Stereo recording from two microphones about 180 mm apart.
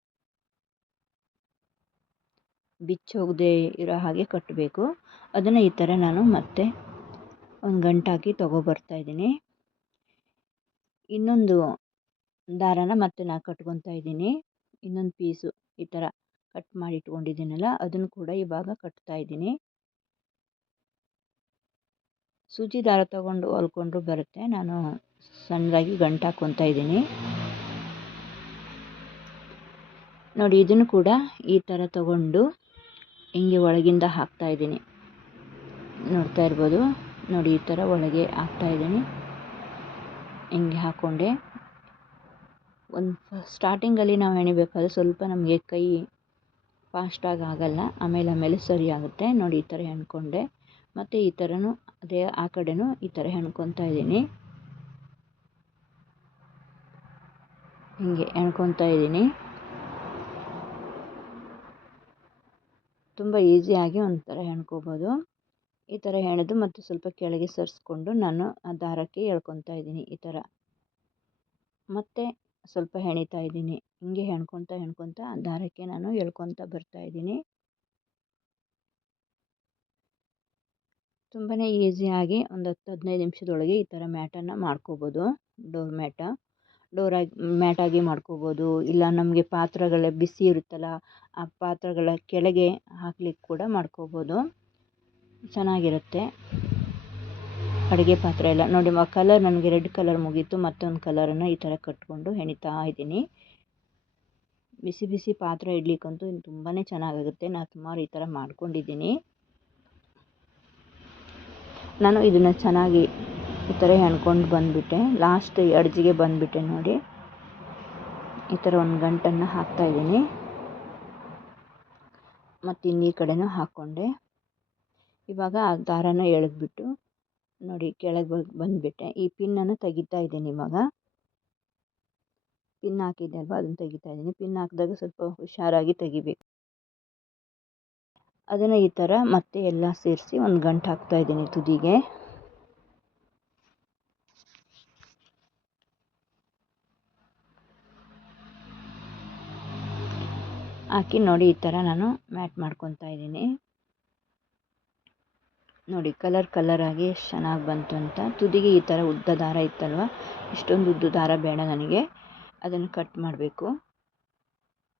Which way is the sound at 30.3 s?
25° left (ahead or behind).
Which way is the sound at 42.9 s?
25° left (ahead or behind).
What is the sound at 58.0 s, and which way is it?
Speech, 25° left (ahead or behind).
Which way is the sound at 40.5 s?
25° left (ahead or behind).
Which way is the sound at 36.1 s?
25° left (ahead or behind).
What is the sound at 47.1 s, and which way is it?
Speech, 30° left (ahead or behind).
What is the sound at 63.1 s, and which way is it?
Speech, 20° left (ahead or behind).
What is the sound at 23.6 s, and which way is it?
A woman's voice, 25° left (ahead or behind).